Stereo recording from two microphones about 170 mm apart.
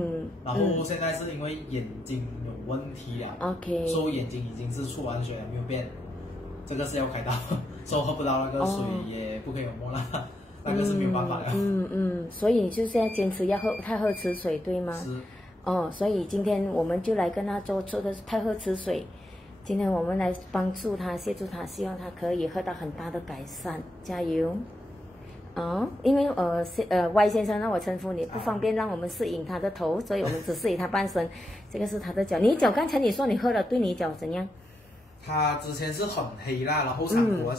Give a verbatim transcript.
嗯，然后现在是因为眼睛有问题了 ，OK， 所以眼睛已经是出完血了，没有变，这个是要开刀，所以喝不到那个水，哦、也不可以有沫啦，那个是没有办法的。嗯 嗯, 嗯，所以你就现在坚持要喝太喝池水，对吗？是。哦，所以今天我们就来跟他做做的太喝池水，今天我们来帮助他、协助他，希望他可以喝到很大的改善，加油！哦，因为呃呃 Y 先生让我称呼你，不方便让我们适应他的头，所以我们只适应他半身。这个是他的脚，你脚刚才你说你喝了，对你脚怎样？他之前是很黑啦，然后伤口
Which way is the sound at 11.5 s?
15° left (ahead or behind).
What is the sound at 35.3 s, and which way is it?
A man's voice, 75° left (ahead or behind).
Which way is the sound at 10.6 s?
40° left (ahead or behind).